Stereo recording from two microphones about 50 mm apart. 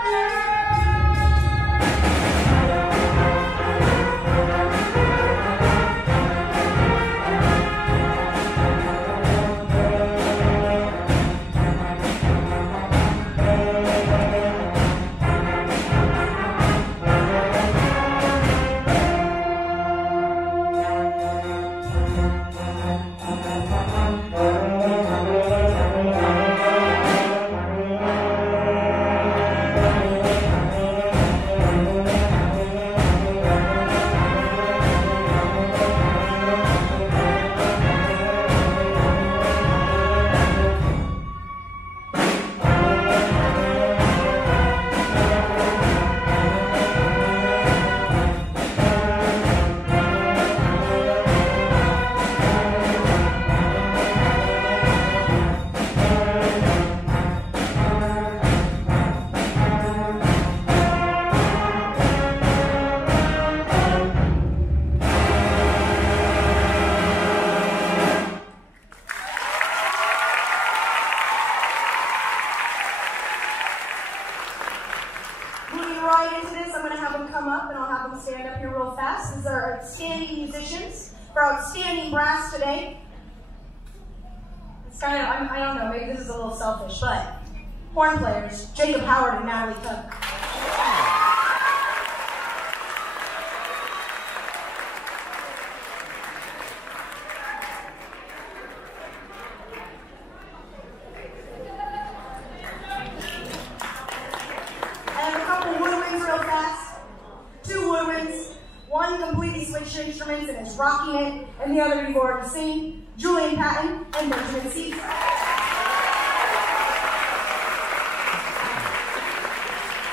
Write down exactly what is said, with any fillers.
I'm going to have them come up and I'll have them stand up here real fast. These are outstanding musicians for outstanding brass today. It's kind of, I'm, I don't know, maybe this is a little selfish, but horn players, Jacob Howard and Natalie Cook. Instruments and is rocking it, and the other you've already seen, Julian Patton and Benjamin Caesar.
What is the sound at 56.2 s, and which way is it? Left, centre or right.
Brass instrument, centre.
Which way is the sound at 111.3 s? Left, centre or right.
Left.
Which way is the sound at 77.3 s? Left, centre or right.
Left.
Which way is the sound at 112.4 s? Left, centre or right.
Left.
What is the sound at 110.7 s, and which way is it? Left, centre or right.
A woman's voice, left.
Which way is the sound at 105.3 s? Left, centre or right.
Left.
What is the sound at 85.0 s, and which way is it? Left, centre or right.
A woman's voice, left.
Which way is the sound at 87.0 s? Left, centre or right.
Left.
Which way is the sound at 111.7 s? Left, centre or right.
Left.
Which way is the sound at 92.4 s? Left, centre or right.
Centre.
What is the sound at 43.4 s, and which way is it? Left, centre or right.
Music, centre.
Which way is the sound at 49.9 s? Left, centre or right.
Centre.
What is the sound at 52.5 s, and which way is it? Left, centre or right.
Music, centre.